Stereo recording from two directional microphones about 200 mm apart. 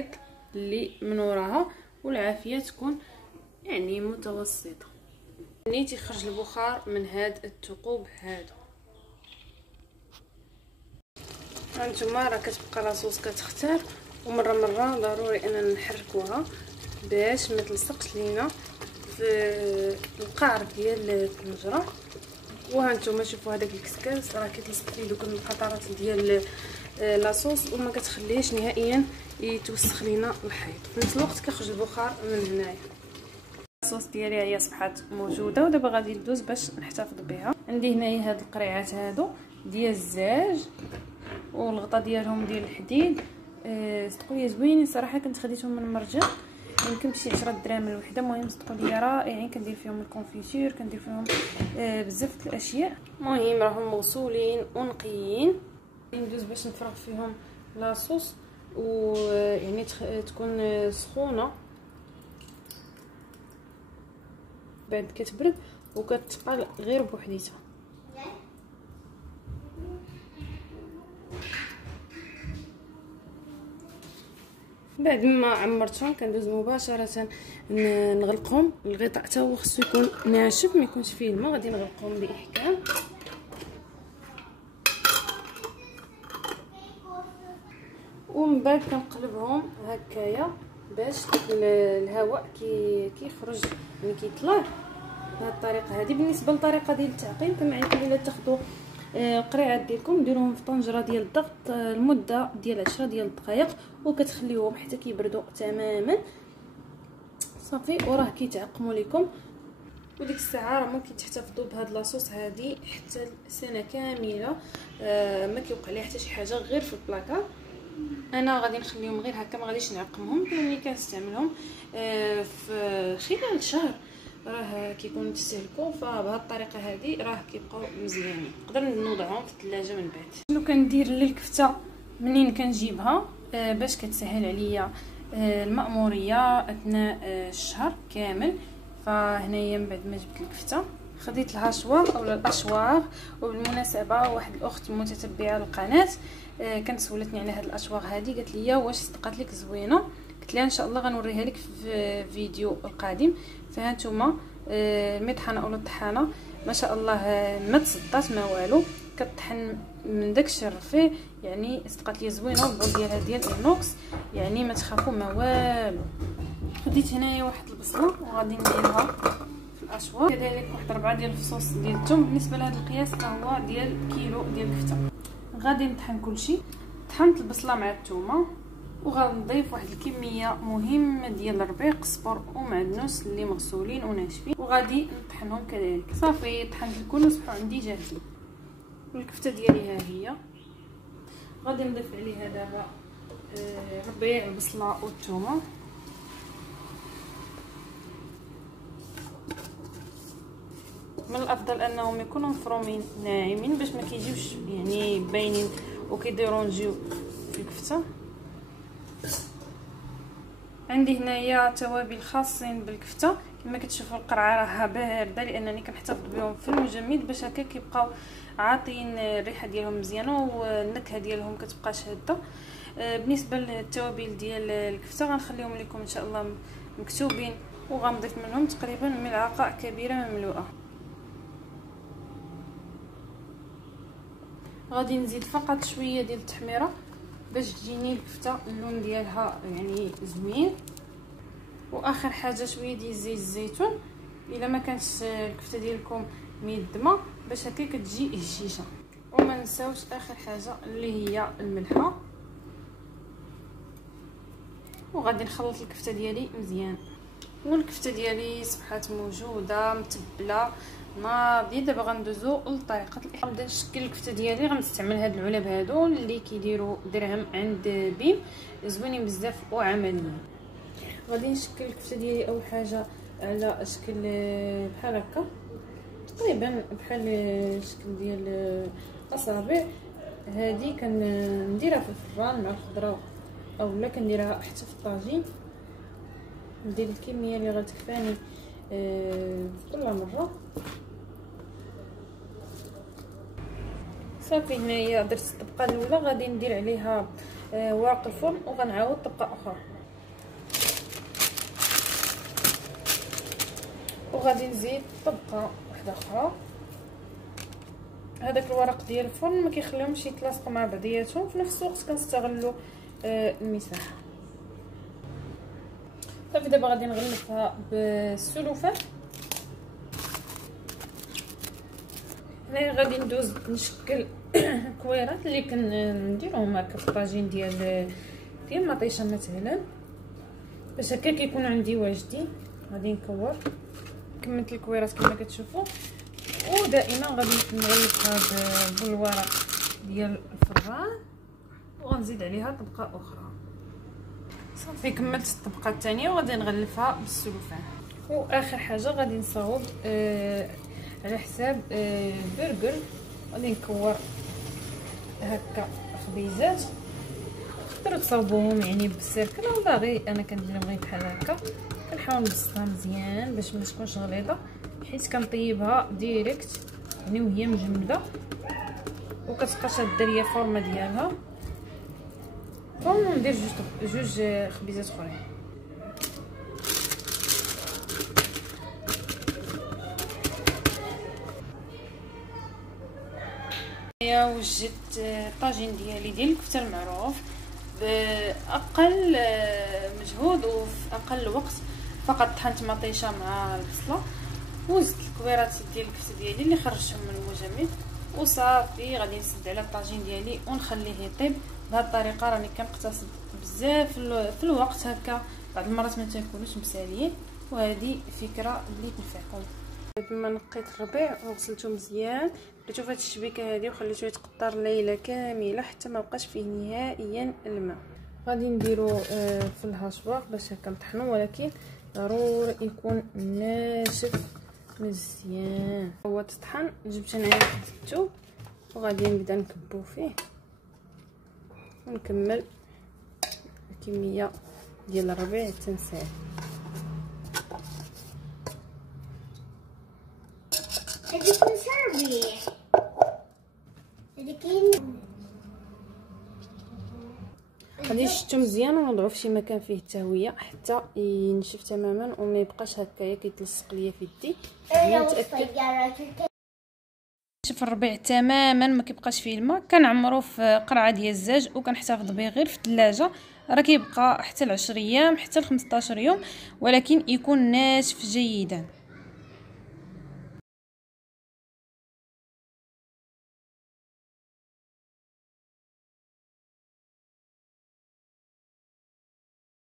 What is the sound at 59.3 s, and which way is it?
Speech, 35° left (ahead or behind).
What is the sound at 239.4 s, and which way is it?
Speech, 25° right (ahead or behind).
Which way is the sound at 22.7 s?
Centre (ahead or behind).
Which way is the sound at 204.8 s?
Centre (ahead or behind).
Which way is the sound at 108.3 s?
10° right (ahead or behind).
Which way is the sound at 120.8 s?
5° left (ahead or behind).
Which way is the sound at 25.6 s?
5° left (ahead or behind).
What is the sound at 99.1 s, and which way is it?
Speech, centre (ahead or behind).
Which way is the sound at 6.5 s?
5° left (ahead or behind).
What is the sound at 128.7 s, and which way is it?
Speech, 5° left (ahead or behind).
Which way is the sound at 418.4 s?
15° right (ahead or behind).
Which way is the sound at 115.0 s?
10° left (ahead or behind).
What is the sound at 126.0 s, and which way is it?
Speech, 15° left (ahead or behind).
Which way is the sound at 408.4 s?
10° right (ahead or behind).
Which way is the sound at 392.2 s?
5° right (ahead or behind).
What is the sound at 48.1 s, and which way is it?
A woman's voice, 10° right (ahead or behind).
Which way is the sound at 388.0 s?
5° right (ahead or behind).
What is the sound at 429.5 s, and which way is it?
Speech, 15° right (ahead or behind).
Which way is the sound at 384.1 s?
5° right (ahead or behind).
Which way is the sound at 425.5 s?
20° right (ahead or behind).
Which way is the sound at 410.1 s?
Centre (ahead or behind).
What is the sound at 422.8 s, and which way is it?
Speech, 15° right (ahead or behind).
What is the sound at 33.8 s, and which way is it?
A woman's voice, 10° right (ahead or behind).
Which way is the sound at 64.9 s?
30° left (ahead or behind).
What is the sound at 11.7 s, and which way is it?
Speech, 5° right (ahead or behind).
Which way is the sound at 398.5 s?
5° right (ahead or behind).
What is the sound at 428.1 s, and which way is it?
A woman's voice, 5° right (ahead or behind).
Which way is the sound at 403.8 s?
5° right (ahead or behind).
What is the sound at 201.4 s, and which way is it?
A woman's voice, 5° right (ahead or behind).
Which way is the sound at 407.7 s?
10° right (ahead or behind).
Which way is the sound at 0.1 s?
10° right (ahead or behind).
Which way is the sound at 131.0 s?
5° right (ahead or behind).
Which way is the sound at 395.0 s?
10° right (ahead or behind).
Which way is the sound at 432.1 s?
10° right (ahead or behind).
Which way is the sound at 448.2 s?
30° right (ahead or behind).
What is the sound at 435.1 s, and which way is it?
Speech, 5° right (ahead or behind).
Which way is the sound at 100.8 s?
Centre (ahead or behind).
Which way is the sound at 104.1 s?
10° right (ahead or behind).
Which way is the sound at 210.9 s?
Centre (ahead or behind).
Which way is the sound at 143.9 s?
Centre (ahead or behind).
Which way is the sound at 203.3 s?
10° right (ahead or behind).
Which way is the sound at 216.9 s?
Centre (ahead or behind).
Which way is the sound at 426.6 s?
15° right (ahead or behind).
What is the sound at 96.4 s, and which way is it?
A woman's voice, 15° right (ahead or behind).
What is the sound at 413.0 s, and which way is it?
A woman's voice, 5° right (ahead or behind).